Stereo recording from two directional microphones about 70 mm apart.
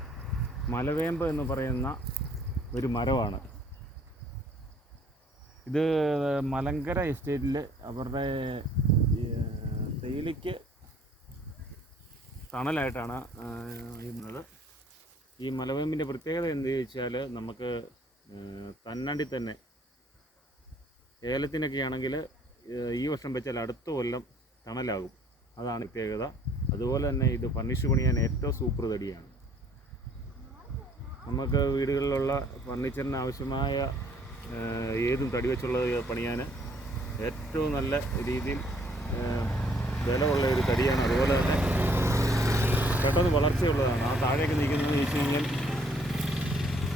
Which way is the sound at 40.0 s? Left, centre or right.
Left.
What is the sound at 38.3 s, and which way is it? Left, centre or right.
Speech, left.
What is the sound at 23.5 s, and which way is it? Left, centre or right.
Speech, left.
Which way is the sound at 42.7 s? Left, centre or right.
Right.